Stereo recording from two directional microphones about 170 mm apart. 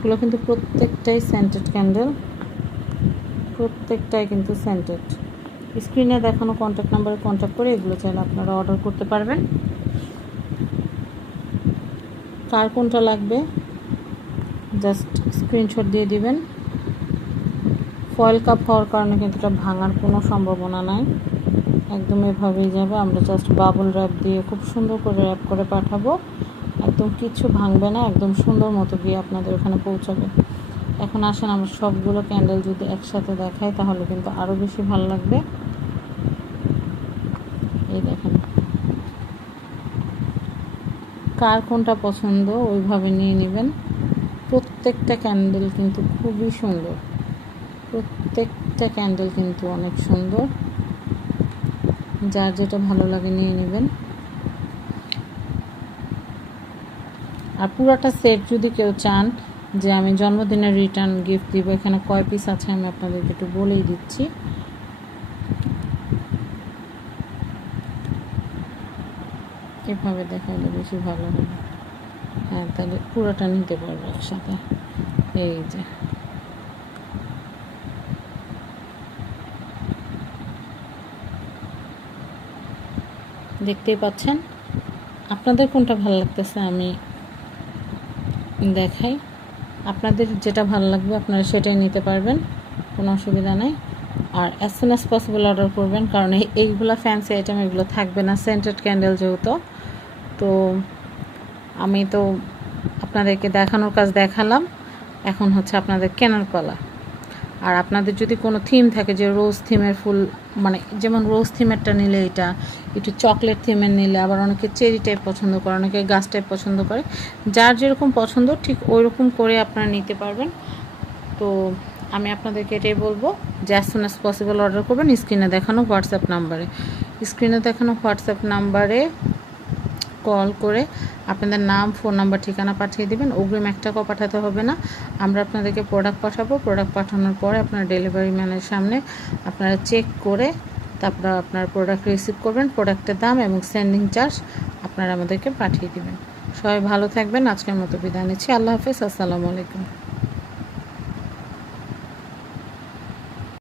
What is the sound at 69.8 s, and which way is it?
Speech, 25° left (ahead or behind).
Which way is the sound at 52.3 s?
25° left (ahead or behind).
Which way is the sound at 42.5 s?
25° left (ahead or behind).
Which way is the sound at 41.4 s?
20° left (ahead or behind).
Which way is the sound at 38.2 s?
25° left (ahead or behind).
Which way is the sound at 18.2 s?
20° left (ahead or behind).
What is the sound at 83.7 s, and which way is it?
Speech, 40° left (ahead or behind).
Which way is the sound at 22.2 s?
20° left (ahead or behind).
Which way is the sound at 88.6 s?
35° left (ahead or behind).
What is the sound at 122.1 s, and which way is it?
Speech, 10° left (ahead or behind).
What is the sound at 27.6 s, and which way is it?
Speech, 25° left (ahead or behind).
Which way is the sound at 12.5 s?
30° left (ahead or behind).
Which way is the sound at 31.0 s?
30° left (ahead or behind).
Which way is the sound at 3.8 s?
15° left (ahead or behind).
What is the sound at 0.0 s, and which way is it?
A woman's voice, 10° left (ahead or behind).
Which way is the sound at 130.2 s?
5° left (ahead or behind).